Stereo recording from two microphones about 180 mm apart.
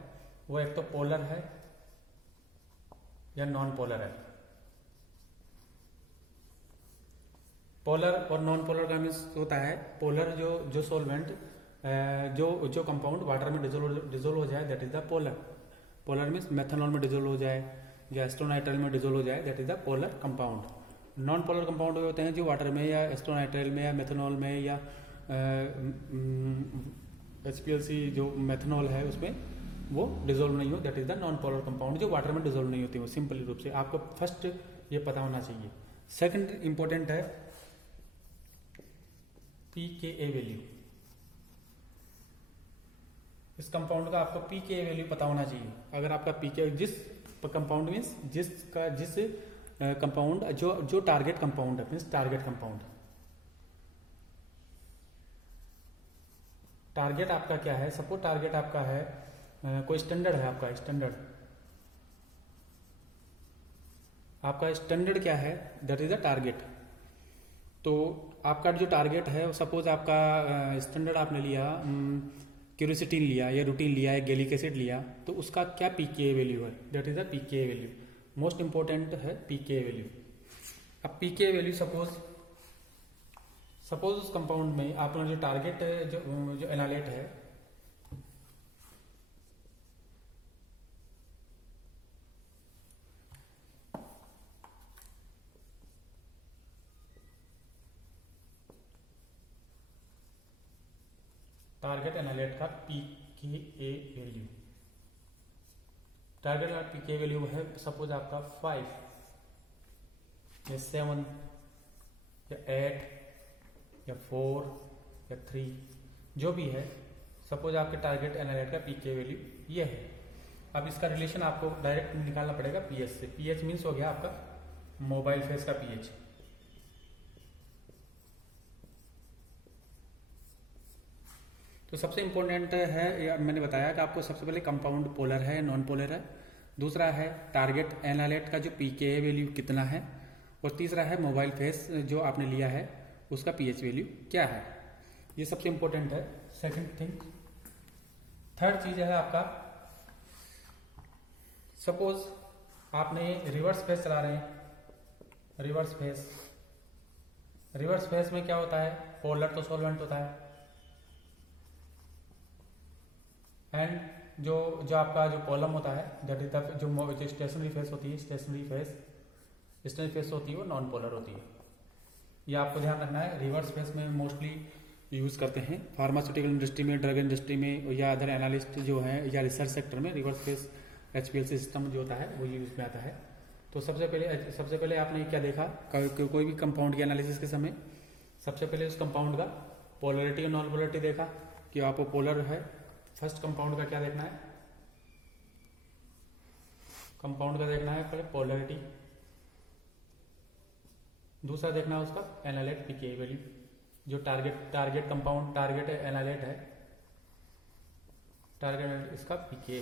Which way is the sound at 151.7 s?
60° right (ahead or behind).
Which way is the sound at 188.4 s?
40° right (ahead or behind).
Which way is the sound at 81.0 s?
60° right (ahead or behind).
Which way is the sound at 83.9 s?
40° right (ahead or behind).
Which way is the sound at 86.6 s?
45° right (ahead or behind).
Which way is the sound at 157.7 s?
35° right (ahead or behind).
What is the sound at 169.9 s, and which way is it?
A man's voice, 30° right (ahead or behind).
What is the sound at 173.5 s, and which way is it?
A man's voice, 45° right (ahead or behind).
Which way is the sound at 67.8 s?
60° right (ahead or behind).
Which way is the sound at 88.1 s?
30° right (ahead or behind).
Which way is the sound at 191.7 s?
55° right (ahead or behind).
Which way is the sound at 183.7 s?
45° right (ahead or behind).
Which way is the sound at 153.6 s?
45° right (ahead or behind).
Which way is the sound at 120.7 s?
50° right (ahead or behind).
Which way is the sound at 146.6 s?
45° right (ahead or behind).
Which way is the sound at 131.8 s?
55° right (ahead or behind).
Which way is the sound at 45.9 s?
55° right (ahead or behind).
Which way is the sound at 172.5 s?
35° right (ahead or behind).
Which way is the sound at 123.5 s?
50° right (ahead or behind).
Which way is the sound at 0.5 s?
35° right (ahead or behind).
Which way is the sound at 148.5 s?
45° right (ahead or behind).